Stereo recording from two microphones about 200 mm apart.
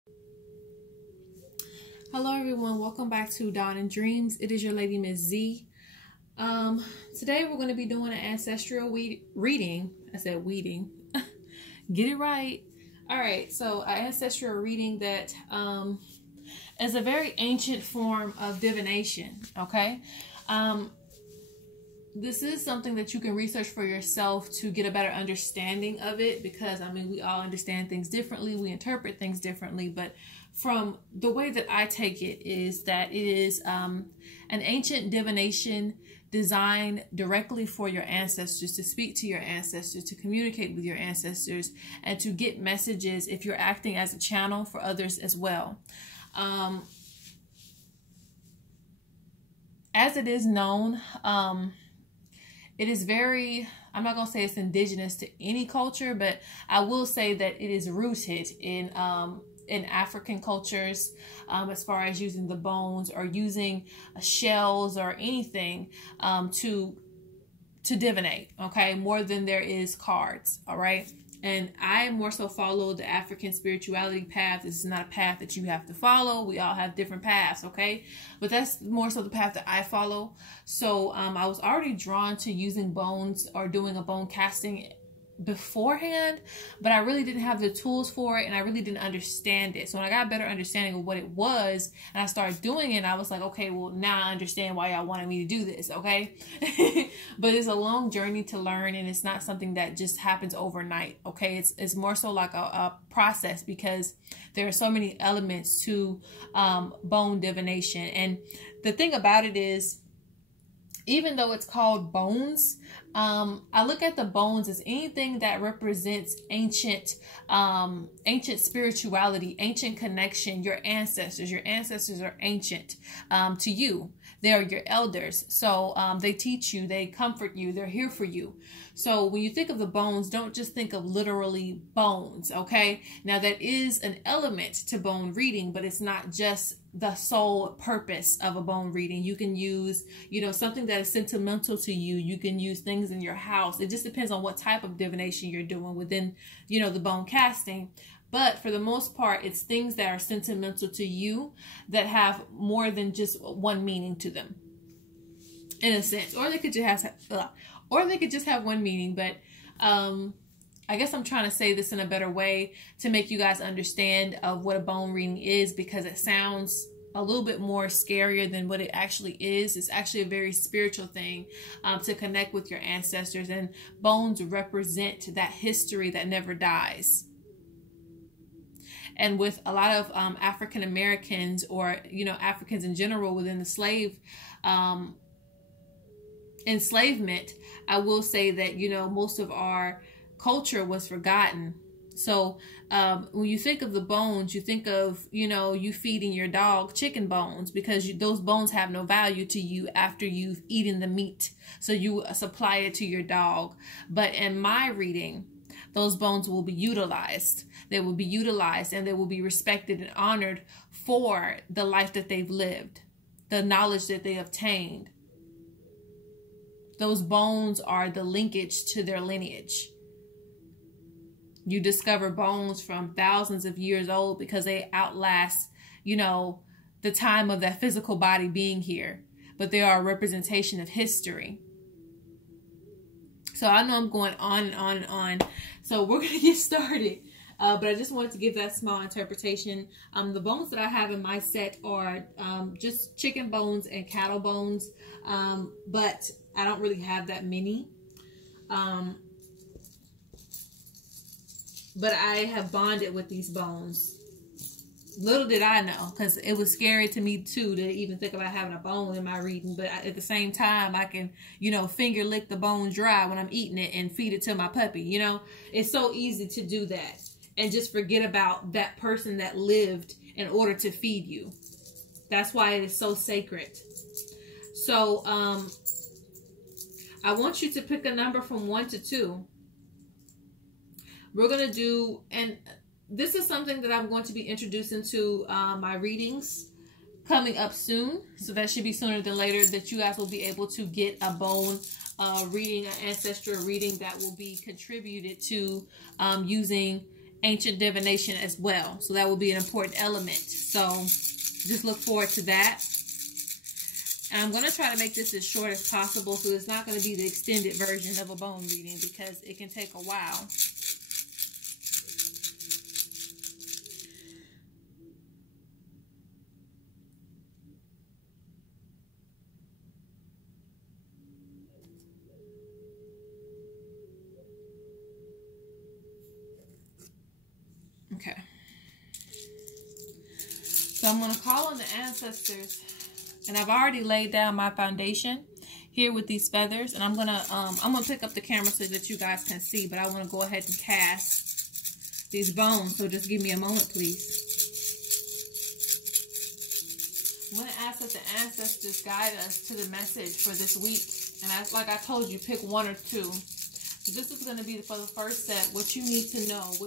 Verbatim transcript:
Hello everyone, welcome back to Dawn and Dreams. It is your lady Miss Z. Um, today we're going to be doing an ancestral we reading. I said weeding. Get it right. Alright, so an ancestral reading that um, is a very ancient form of divination. Okay. Um, this is something that you can research for yourself to get a better understanding of it, because I mean we all understand things differently, we interpret things differently, but from the way that I take it is that it is um, an ancient divination designed directly for your ancestors, to speak to your ancestors, to communicate with your ancestors, and to get messages if you're acting as a channel for others as well. Um, as it is known, um, it is very, I'm not going to say it's indigenous to any culture, but I will say that it is rooted in um, in African cultures, um, as far as using the bones or using uh, shells or anything um, to to divinate, okay, more than there is cards, all right? And I more so follow the African spirituality path. This is not a path that you have to follow. We all have different paths, okay? But that's more so the path that I follow. So um, I was already drawn to using bones or doing a bone casting beforehand, but I really didn't have the tools for it, and I really didn't understand it. So when I got a better understanding of what it was and I started doing it, I was like, okay, well now I understand why y'all wanted me to do this, okay? But it's a long journey to learn, and it's not something that just happens overnight, okay? It's, it's more so like a, a process, because there are so many elements to um, bone divination. And the thing about it is, even though it's called bones, um, I look at the bones as anything that represents ancient, um, ancient spirituality, ancient connection, your ancestors. Your ancestors are ancient um, to you. They're your elders. So um, they teach you, they comfort you, they're here for you. So when you think of the bones, don't just think of literally bones, okay? Now that is an element to bone reading, but it's not just the sole purpose of a bone reading. You can use, you know, something that is sentimental to you. You can use things in your house. It just depends on what type of divination you're doing within, you know, the bone casting. But for the most part, it's things that are sentimental to you that have more than just one meaning to them, in a sense. Or they could just have, uh, or they could just have one meaning. But um, I guess I'm trying to say this in a better way to make you guys understand of what a bone reading is, because it sounds a little bit more scarier than what it actually is. It's actually a very spiritual thing um, to connect with your ancestors, and bones represent that history that never dies. And with a lot of um, African Americans, or, you know, Africans in general within the slave um, enslavement, I will say that, you know, most of our culture was forgotten. So um, when you think of the bones, you think of, you know, you feeding your dog chicken bones, because you, those bones have no value to you after you've eaten the meat. So you supply it to your dog. But in my reading, those bones will be utilized. They will be utilized and they will be respected and honored for the life that they've lived, the knowledge that they obtained. Those bones are the linkage to their lineage. You discover bones from thousands of years old because they outlast, you know, the time of that physical body being here. But they are a representation of history. So I know I'm going on and on and on. So we're going to get started. Uh, but I just wanted to give that small interpretation. Um, the bones that I have in my set are um, just chicken bones and cattle bones. Um, but I don't really have that many. Um, but I have bonded with these bones. Little did I know, because it was scary to me too to even think about having a bone in my reading. But at the same time, I can, you know, finger lick the bone dry when I'm eating it and feed it to my puppy. You know, it's so easy to do that and just forget about that person that lived in order to feed you. That's why it is so sacred. So um, I want you to pick a number from one to two. We're going to do, and this is something that I'm going to be introducing to uh, my readings coming up soon. So that should be sooner than later that you guys will be able to get a bone uh, reading, an ancestral reading that will be contributed to um, using ancient divination as well. So that will be an important element. So just look forward to that. And I'm going to try to make this as short as possible, so it's not going to be the extended version of a bone reading because it can take a while. Okay, so I'm going to call on the ancestors, and I've already laid down my foundation here with these feathers, and I'm going to um, I'm going to pick up the camera so that you guys can see, but I want to go ahead and cast these bones, so just give me a moment, please. I'm going to ask that the ancestors guide us to the message for this week, and I, like I told you, pick one or two. So this is going to be for the first set, what you need to know.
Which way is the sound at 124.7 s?
35° left (ahead or behind).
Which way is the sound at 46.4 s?
45° left (ahead or behind).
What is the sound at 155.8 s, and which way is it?
A woman's voice, 40° left (ahead or behind).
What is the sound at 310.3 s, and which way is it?
Toothbrush, 60° left (ahead or behind).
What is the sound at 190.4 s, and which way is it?
A woman's voice, 45° left (ahead or behind).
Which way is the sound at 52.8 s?
40° left (ahead or behind).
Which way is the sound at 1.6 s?
30° left (ahead or behind).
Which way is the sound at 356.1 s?
50° left (ahead or behind).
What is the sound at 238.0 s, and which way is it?
Speech, 45° left (ahead or behind).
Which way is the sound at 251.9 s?
55° left (ahead or behind).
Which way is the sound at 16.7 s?
30° left (ahead or behind).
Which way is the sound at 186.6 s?
45° left (ahead or behind).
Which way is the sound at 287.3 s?
45° left (ahead or behind).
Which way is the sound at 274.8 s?
50° left (ahead or behind).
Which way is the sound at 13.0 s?
50° left (ahead or behind).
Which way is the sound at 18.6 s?
45° left (ahead or behind).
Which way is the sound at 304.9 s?
60° left (ahead or behind).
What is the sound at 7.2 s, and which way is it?
Speech, 50° left (ahead or behind).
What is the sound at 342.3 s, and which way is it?
Speech, 60° left (ahead or behind).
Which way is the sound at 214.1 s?
40° left (ahead or behind).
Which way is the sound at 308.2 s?
35° left (ahead or behind).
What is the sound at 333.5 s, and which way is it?
Speech, 45° left (ahead or behind).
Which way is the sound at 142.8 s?
35° left (ahead or behind).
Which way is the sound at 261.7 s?
45° left (ahead or behind).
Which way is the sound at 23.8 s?
40° left (ahead or behind).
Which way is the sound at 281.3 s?
50° left (ahead or behind).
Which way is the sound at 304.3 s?
45° left (ahead or behind).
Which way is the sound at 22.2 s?
40° left (ahead or behind).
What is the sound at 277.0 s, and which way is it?
Speech, 50° left (ahead or behind).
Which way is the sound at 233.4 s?
45° left (ahead or behind).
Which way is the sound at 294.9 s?
40° left (ahead or behind).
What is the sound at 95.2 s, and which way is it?
A woman's voice, 40° left (ahead or behind).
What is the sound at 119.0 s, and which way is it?
Speech, 40° left (ahead or behind).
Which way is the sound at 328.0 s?
45° left (ahead or behind).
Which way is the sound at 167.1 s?
40° left (ahead or behind).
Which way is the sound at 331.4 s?
40° left (ahead or behind).